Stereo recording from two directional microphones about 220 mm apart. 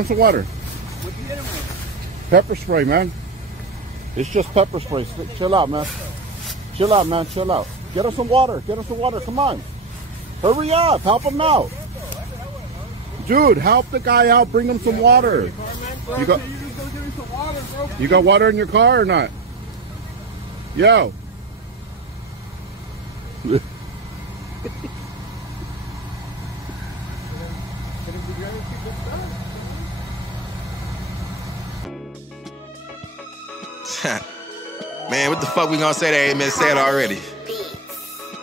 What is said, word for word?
Some water. What you hit him with? Pepper spray, man. It's just pepper spray. Chill out, man. Chill out, man. Chill out. Get him some water. Get him some water. Come on. Hurry up. Help him out. Dude, help the guy out. Bring him some water. You got, you got water in your car or not? Yo. Man, what the fuck we gonna say that ain't been said already?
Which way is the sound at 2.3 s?
45° right (ahead or behind).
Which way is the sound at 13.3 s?
45° right (ahead or behind).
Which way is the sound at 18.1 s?
55° right (ahead or behind).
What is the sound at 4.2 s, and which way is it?
Speech, 30° right (ahead or behind).